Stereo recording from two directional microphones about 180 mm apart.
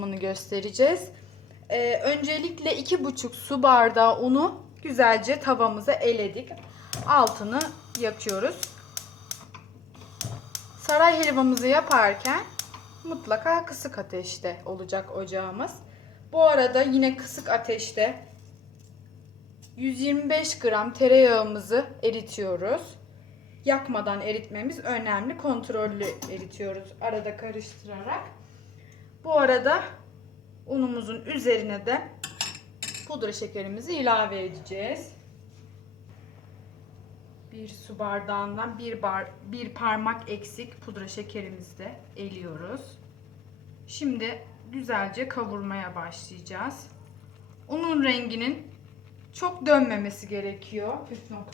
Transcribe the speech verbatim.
Bunu göstereceğiz. Ee, öncelikle iki buçuk su bardağı unu güzelce tavamıza eledik. Altını yakıyoruz. Saray helvamızı yaparken mutlaka kısık ateşte olacak ocağımız. Bu arada yine kısık ateşte yüz yirmi beş gram tereyağımızı eritiyoruz. Yakmadan eritmemiz önemli. Kontrollü eritiyoruz arada karıştırarak. Bu arada unumuzun üzerine de pudra şekerimizi ilave edeceğiz. Bir su bardağından bir, bar, bir parmak eksik pudra şekerimizi de eliyoruz. Şimdi güzelce kavurmaya başlayacağız. Unun renginin çok dönmemesi gerekiyor. Püf nokta.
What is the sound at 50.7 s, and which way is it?
Speech, 40° right (ahead or behind).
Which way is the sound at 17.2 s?
30° right (ahead or behind).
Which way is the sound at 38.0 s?
15° right (ahead or behind).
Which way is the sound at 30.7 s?
20° right (ahead or behind).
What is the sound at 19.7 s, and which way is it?
A woman's voice, 30° right (ahead or behind).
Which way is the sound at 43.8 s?
5° left (ahead or behind).